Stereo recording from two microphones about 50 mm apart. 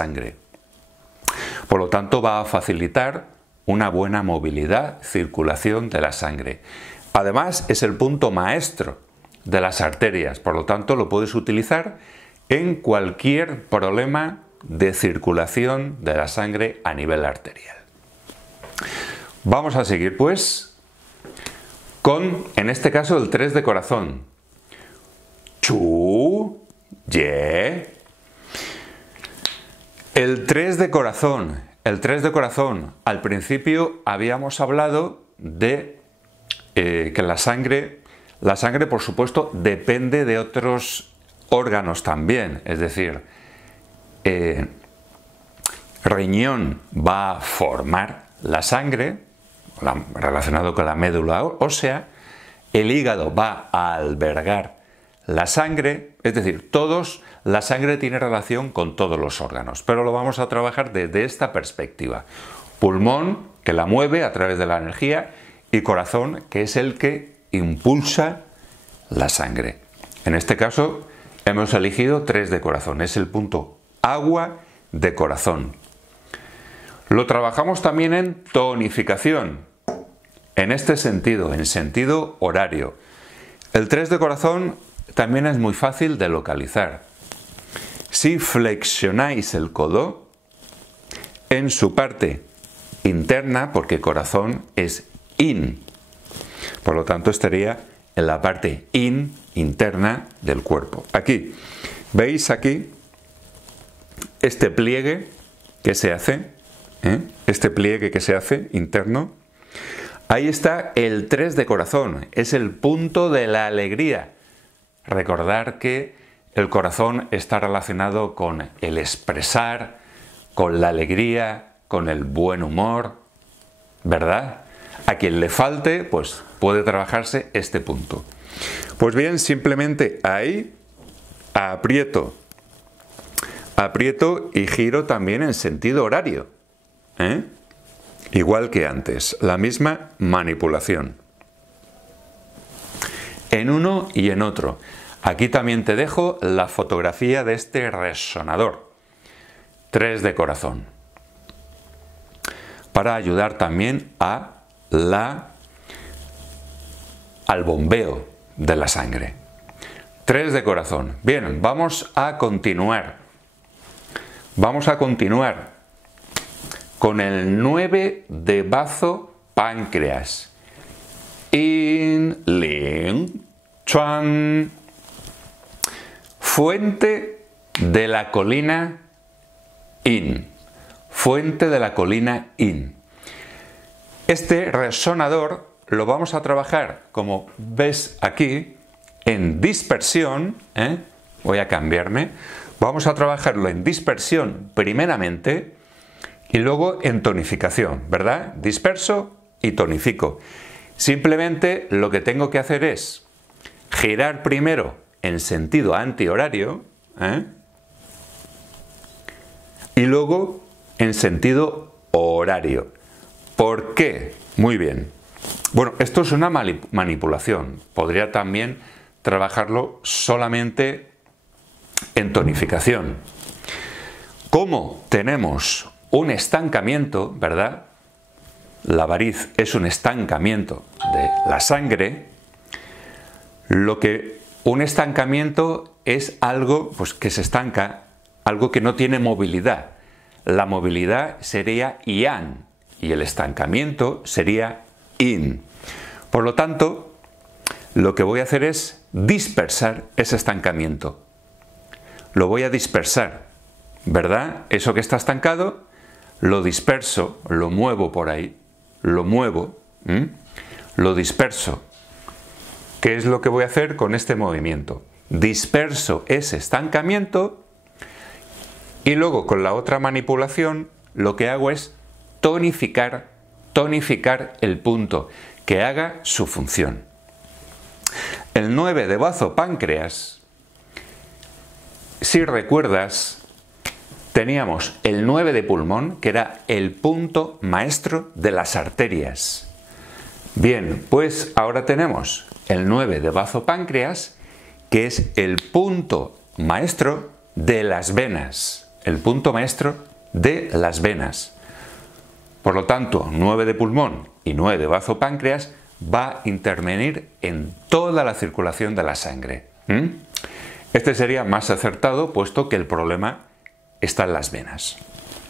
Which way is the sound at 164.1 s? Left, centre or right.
Centre.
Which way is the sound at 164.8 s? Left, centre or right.
Centre.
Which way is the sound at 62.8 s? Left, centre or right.
Left.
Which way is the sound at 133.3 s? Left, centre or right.
Centre.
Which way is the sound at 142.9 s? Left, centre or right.
Centre.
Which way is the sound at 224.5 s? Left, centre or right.
Centre.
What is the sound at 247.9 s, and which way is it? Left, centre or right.
Speech, centre.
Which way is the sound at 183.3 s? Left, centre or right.
Centre.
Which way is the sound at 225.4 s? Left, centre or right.
Centre.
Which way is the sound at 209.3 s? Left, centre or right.
Centre.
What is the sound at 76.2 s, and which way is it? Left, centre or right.
Speech, centre.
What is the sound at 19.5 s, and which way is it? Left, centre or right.
Speech, centre.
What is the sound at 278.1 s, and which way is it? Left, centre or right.
Speech, centre.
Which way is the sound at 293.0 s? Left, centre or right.
Left.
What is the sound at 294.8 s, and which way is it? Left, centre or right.
Speech, centre.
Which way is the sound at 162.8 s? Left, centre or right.
Centre.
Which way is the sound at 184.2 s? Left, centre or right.
Centre.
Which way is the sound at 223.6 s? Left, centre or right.
Centre.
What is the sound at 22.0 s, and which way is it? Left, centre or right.
Speech, centre.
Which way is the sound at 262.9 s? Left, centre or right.
Centre.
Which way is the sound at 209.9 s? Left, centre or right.
Centre.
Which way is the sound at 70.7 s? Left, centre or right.
Left.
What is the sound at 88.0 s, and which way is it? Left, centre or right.
Speech, centre.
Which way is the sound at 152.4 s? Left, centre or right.
Centre.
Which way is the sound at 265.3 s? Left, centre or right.
Centre.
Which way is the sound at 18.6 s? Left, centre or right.
Centre.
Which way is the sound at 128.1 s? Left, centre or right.
Centre.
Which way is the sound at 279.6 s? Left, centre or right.
Centre.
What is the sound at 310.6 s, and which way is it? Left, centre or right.
Speech, centre.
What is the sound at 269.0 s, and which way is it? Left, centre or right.
Speech, centre.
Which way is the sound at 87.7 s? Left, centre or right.
Right.